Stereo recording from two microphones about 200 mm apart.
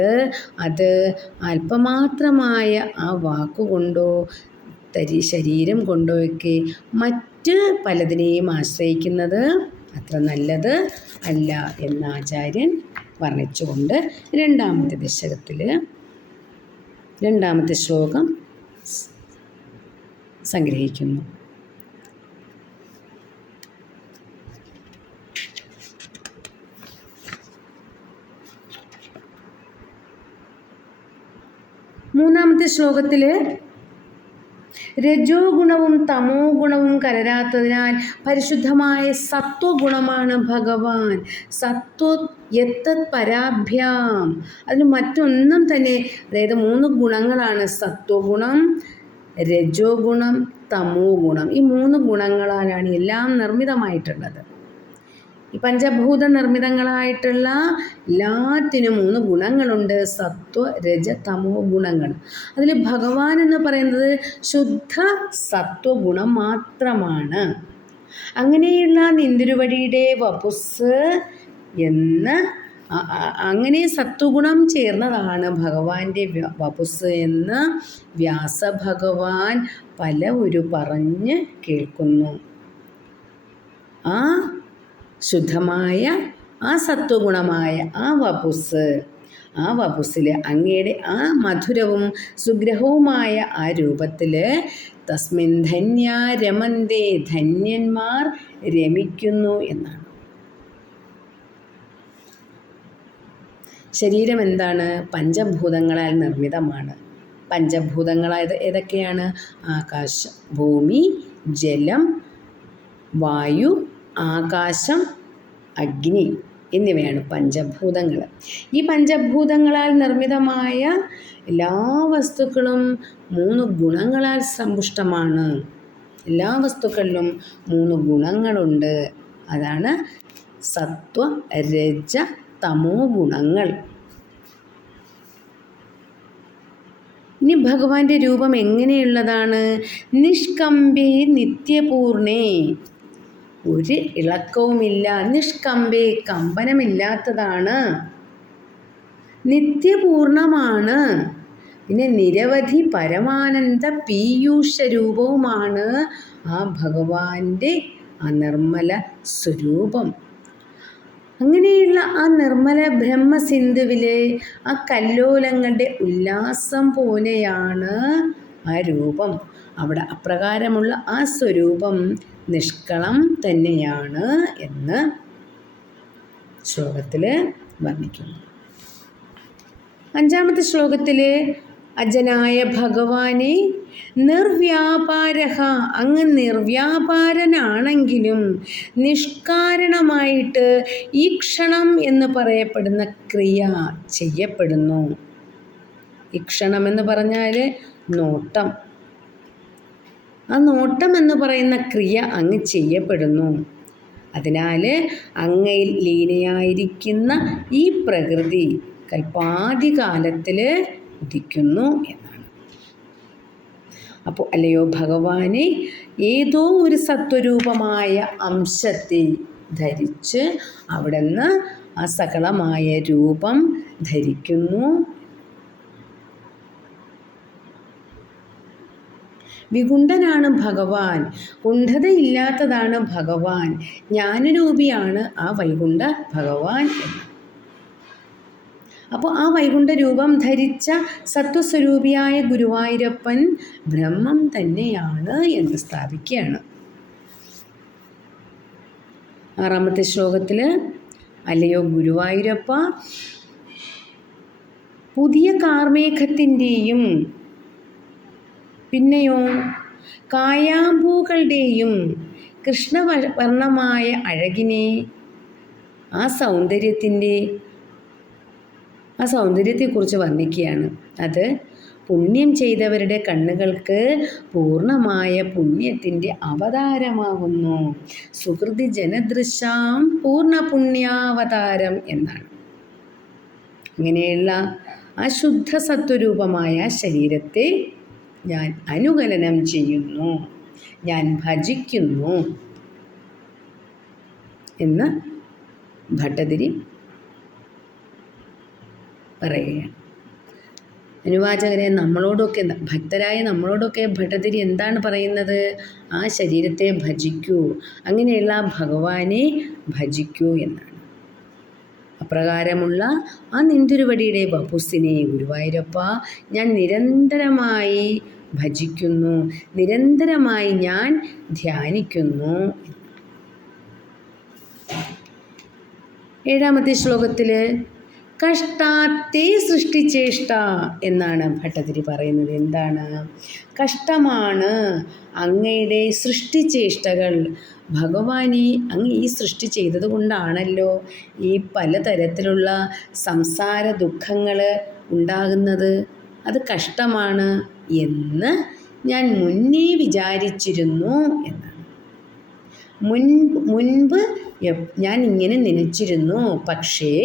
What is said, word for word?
അത് അല്പമാത്രമായ ആ വാക്കുകൊണ്ടോ തരി ശരീരം കൊണ്ടോ ഒക്കെ മറ്റ് പലതിനെയും ആശ്രയിക്കുന്നത് അത്ര നല്ലത് അല്ല എന്ന് ആചാര്യൻ വർണ്ണിച്ചുകൊണ്ട് രണ്ടാമത്തെ ദശകത്തിൽ രണ്ടാമത്തെ ശ്ലോകം സംഗ്രഹിക്കുന്നു. മൂന്നാമത്തെ ശ്ലോകത്തിൽ രജോ ഗുണവും തമോ ഗുണവും കലരാത്തതിനാൽ പരിശുദ്ധമായ സത്വഗുണമാണ് ഭഗവാൻ. സത്വ യത്തത് പരാഭ്യാം, അതിന് മറ്റൊന്നും തന്നെ, അതായത് മൂന്ന് ഗുണങ്ങളാണ് സത്വഗുണം, രജോ ഗുണം, തമോ ഗുണം. ഈ മൂന്ന് ഗുണങ്ങളാലാണ് എല്ലാം നിർമ്മിതമായിട്ടുള്ളത്. ഈ പഞ്ചഭൂത നിർമ്മിതങ്ങളായിട്ടുള്ള എല്ലാത്തിനും മൂന്ന് ഗുണങ്ങളുണ്ട്, സത്വ രജ തമോ ഗുണങ്ങൾ. അതിൽ ഭഗവാൻ എന്ന് പറയുന്നത് ശുദ്ധ സത്വഗുണം മാത്രമാണ്. അങ്ങനെയുള്ള നിന്തിരുവടിയുടെ വപുസ് എന്ന് അങ്ങനെ സത്വഗുണം ചേർന്നതാണ് ഭഗവാന്റെ വപുസ് എന്ന് വ്യാസഭഗവാൻ പല ഒരു പറഞ്ഞ് കേൾക്കുന്നു. ആ ശുദ്ധമായ ആ സത്വഗുണമായ ആ വപുസ്, ആ വപുസിൽ അങ്ങയുടെ ആ മധുരവും സുഗ്രഹവുമായ ആ രൂപത്തിൽ തസ്മിൻ ധന്യാ രമന്തേ, ധന്യന്മാർ രമിക്കുന്നു എന്നാണ്. ശരീരം എന്താണ്? പഞ്ചഭൂതങ്ങളാൽ നിർമ്മിതമാണ്. പഞ്ചഭൂതങ്ങളായത് ഏതൊക്കെയാണ്? ആകാശം, ഭൂമി, ജലം, വായു, ആകാശം, അഗ്നി എന്നിവയാണ് പഞ്ചഭൂതങ്ങൾ. ഈ പഞ്ചഭൂതങ്ങളാൽ നിർമ്മിതമായ എല്ലാ വസ്തുക്കളും മൂന്ന് ഗുണങ്ങളാൽ സമ്പുഷ്ടമാണ്. എല്ലാ വസ്തുക്കളിലും മൂന്ന് ഗുണങ്ങളുണ്ട്. അതാണ് സത്വ രജ തമോ ഗുണങ്ങൾ. ഇനി ഭഗവാന്റെ രൂപം എങ്ങനെയുള്ളതാണ്? നിഷ്കമ്പേ നിത്യപൂർണേ, ഒരു ഇളക്കവുമില്ല, നിഷ്കമ്പേ, കമ്പനമില്ലാത്തതാണ്, നിത്യപൂർണമാണ്, പിന്നെ നിരവധി പരമാനന്ദ പീയൂഷ രൂപവുമാണ് ആ ഭഗവാന്റെ ആ നിർമ്മല സ്വരൂപം. അങ്ങനെയുള്ള ആ നിർമ്മല ബ്രഹ്മസിന്ധുവിലെ ആ കല്ലോലങ്ങളുടെ ഉല്ലാസം പോലെയാണ് ആ രൂപം. അവിടെ അപ്രകാരമുള്ള ആ സ്വരൂപം നിഷ്കളം തന്നെയാണ് എന്ന് ശ്ലോകത്തിൽ വർണ്ണിക്കുന്നു. അഞ്ചാമത്തെ ശ്ലോകത്തിൽ അജനായ ഭഗവാനെ നിർവ്യാപാരഹ, അങ്ങ് നിർവ്യാപാരനാണെങ്കിലും നിഷ്കാരണമായിട്ട് ഈക്ഷണം എന്ന് പറയപ്പെടുന്ന ക്രിയ ചെയ്യപ്പെടുന്നു. ഈക്ഷണം എന്ന് പറഞ്ഞാൽ നോട്ടം. ആ നോട്ടം എന്ന് പറയുന്ന ക്രിയ അങ്ങ് ചെയ്യപ്പെടുന്നു. അതിനാൽ അങ്ങയിൽ ലീനയായിരിക്കുന്ന ഈ പ്രകൃതി കൽപ്പാദികാലത്തിൽ ഉദിക്കുന്നു എന്നാണ്. അപ്പോൾ അല്ലയോ ഭഗവാനെ, ഏതോ ഒരു സത്വരൂപമായ അംശത്തെ ധരിച്ച് അവിടുന്ന് ആ സകലമായ രൂപം ധരിക്കുന്നു. വികുണ്ഠനാണ് ഭഗവാൻ, കുണ്ഠതയില്ലാത്തതാണ് ഭഗവാൻ, ജ്ഞാനരൂപിയാണ് ആ വൈകുണ്ഠ ഭഗവാൻ എന്ന്. അപ്പോൾ ആ വൈകുണ്ഠ രൂപം ധരിച്ച സത്വസ്വരൂപിയായ ഗുരുവായൂരപ്പൻ ബ്രഹ്മം തന്നെയാണ് എന്ന് സ്ഥാപിക്കുകയാണ്. ആറാമത്തെ ശ്ലോകത്തിൽ അല്ലയോ ഗുരുവായൂരപ്പ, പുതിയ കാർമേഘത്തിൻ്റെയും പിന്നെയോ കായാമ്പൂകളുടെയും കൃഷ്ണവർണ്ണമായ അഴകിനെ, ആ സൗന്ദര്യത്തിൻ്റെ ആ സൗന്ദര്യത്തെക്കുറിച്ച് വർണ്ണിക്കുകയാണ്. അത് പുണ്യം ചെയ്തവരുടെ കണ്ണുകൾക്ക് പൂർണ്ണമായ പുണ്യത്തിൻ്റെ അവതാരമാകുന്നു. സുഹൃതി ജനദൃശാം പൂർണ്ണ പുണ്യാവതാരം എന്നാണ്. അങ്ങനെയുള്ള ആ ശുദ്ധ സത്വരൂപമായ ശരീരത്തെ ഞാൻ അനുകലനം ചെയ്യുന്നു, ഞാൻ ഭജിക്കുന്നു എന്ന് ഭട്ടതിരി പറയുകയാണ്. അനുവാചകരെ നമ്മളോടൊക്കെ, ഭക്തരായ നമ്മളോടൊക്കെ ഭട്ടതിരി എന്താണ് പറയുന്നത്? ആ ശരീരത്തെ ഭജിക്കൂ, അങ്ങനെയുള്ള ഭഗവാനെ ഭജിക്കൂ എന്നാണ്. അപ്രകാരമുള്ള ആ നിന്തിരുവടിയുടെ വപുസിനെ ഗുരുവായൂരപ്പ ഞാൻ നിരന്തരമായി ഭജിക്കുന്നു, നിരന്തരമായി ഞാൻ ധ്യാനിക്കുന്നു. ഏഴാമത്തെ ശ്ലോകത്തിൽ കഷ്ടാത്തെ സൃഷ്ടിച്ചേഷ്ട എന്നാണ് ഭട്ടതിരി പറയുന്നത്. എന്താണ്? കഷ്ടമാണ് അങ്ങയുടെ സൃഷ്ടിച്ചേഷ്ടകൾ. ഭഗവാനെ, അങ്ങ് ഈ സൃഷ്ടി ചെയ്തത് കൊണ്ടാണല്ലോ ഈ പലതരത്തിലുള്ള സംസാര ദുഃഖങ്ങൾ ഉണ്ടാകുന്നത്. അത് കഷ്ടമാണ് എന്ന് ഞാൻ മുന്നേ വിചാരിച്ചിരുന്നു എന്നാണ്. മുൻ മുൻപ് ഞാൻ ഇങ്ങനെ നനച്ചിരുന്നു, പക്ഷേ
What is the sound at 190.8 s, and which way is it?
A woman's voice, 10° right (ahead or behind).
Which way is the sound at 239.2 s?
10° right (ahead or behind).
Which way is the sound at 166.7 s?
10° right (ahead or behind).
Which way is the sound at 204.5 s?
5° right (ahead or behind).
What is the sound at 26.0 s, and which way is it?
Scratch, 10° right (ahead or behind).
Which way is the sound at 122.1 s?
10° right (ahead or behind).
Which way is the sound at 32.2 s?
10° right (ahead or behind).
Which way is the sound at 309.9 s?
10° right (ahead or behind).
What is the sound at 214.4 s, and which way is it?
Speech, 5° right (ahead or behind).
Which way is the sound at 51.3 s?
10° right (ahead or behind).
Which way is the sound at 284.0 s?
5° right (ahead or behind).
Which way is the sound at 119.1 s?
5° right (ahead or behind).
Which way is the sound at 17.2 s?
10° right (ahead or behind).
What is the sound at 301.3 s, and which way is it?
Speech, 10° right (ahead or behind).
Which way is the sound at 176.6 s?
5° right (ahead or behind).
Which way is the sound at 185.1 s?
10° right (ahead or behind).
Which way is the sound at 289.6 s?
Centre (ahead or behind).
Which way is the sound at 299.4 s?
10° right (ahead or behind).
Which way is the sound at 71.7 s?
10° right (ahead or behind).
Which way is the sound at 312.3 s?
10° right (ahead or behind).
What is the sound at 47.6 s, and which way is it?
Speech, 10° right (ahead or behind).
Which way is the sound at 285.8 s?
10° right (ahead or behind).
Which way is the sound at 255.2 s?
10° right (ahead or behind).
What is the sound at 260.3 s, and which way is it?
A woman's voice, 10° right (ahead or behind).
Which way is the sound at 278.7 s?
10° right (ahead or behind).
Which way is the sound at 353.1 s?
10° right (ahead or behind).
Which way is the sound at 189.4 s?
55° left (ahead or behind).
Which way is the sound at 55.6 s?
10° right (ahead or behind).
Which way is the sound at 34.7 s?
10° right (ahead or behind).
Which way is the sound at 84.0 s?
5° right (ahead or behind).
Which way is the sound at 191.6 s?
60° left (ahead or behind).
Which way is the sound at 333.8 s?
5° right (ahead or behind).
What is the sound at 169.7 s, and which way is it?
Speech, 10° right (ahead or behind).